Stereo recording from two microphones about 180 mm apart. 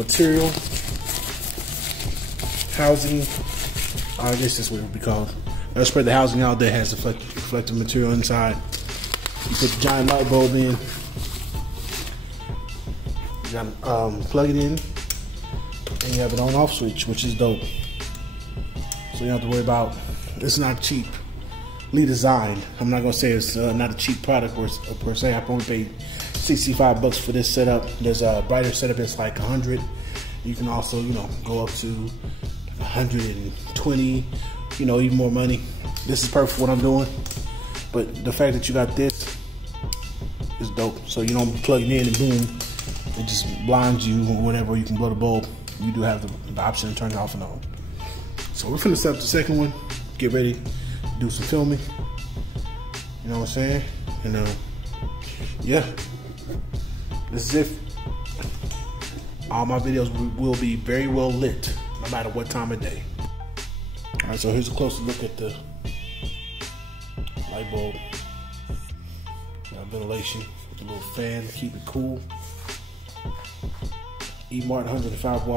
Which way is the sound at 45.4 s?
25° right (ahead or behind).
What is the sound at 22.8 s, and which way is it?
Speech, 40° right (ahead or behind).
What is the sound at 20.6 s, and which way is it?
Speech, 35° right (ahead or behind).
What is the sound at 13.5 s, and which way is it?
Speech, centre (ahead or behind).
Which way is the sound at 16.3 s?
40° right (ahead or behind).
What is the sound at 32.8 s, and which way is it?
Speech, 35° right (ahead or behind).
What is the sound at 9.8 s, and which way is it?
Speech, 30° right (ahead or behind).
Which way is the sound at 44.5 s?
35° right (ahead or behind).